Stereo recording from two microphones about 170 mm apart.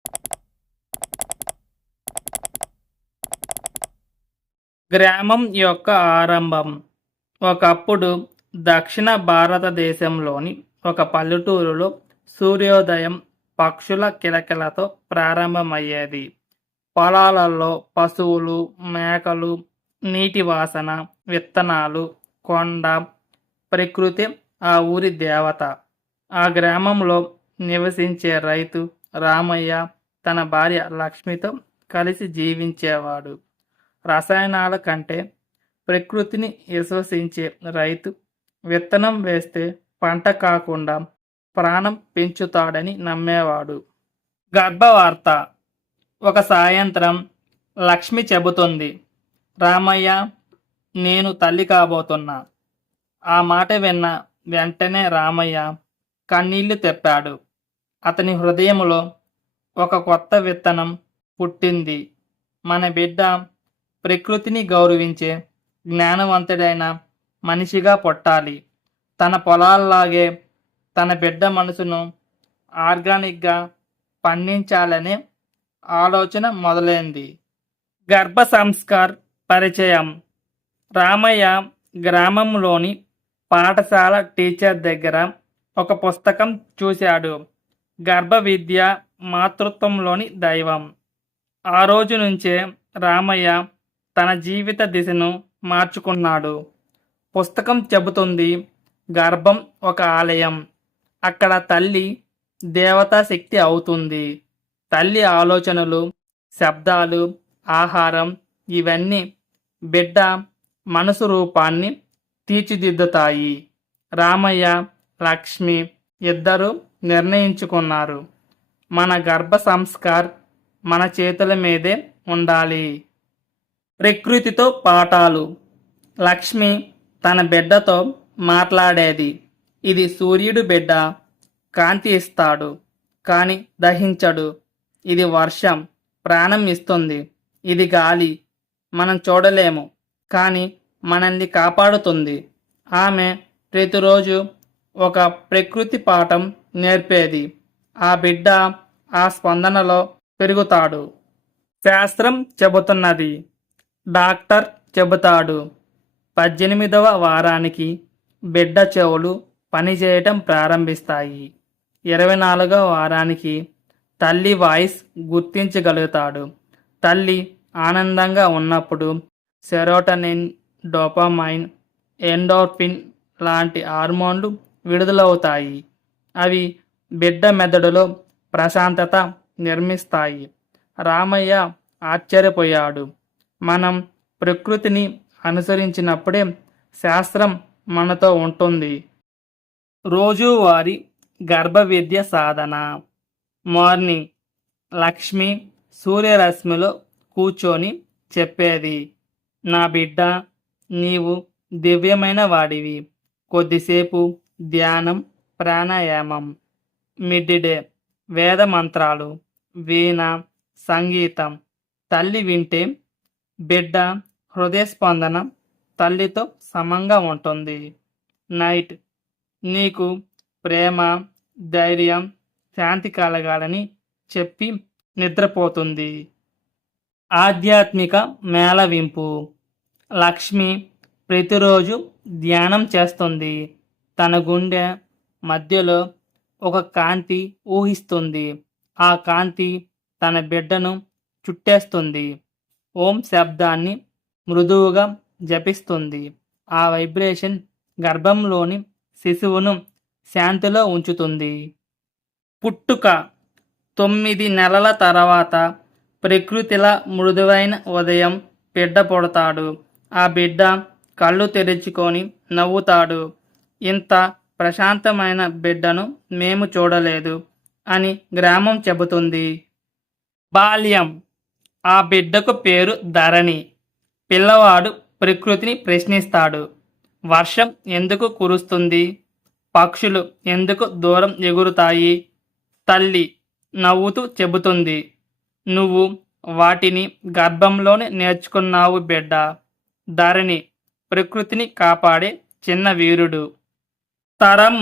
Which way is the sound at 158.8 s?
15° left (ahead or behind).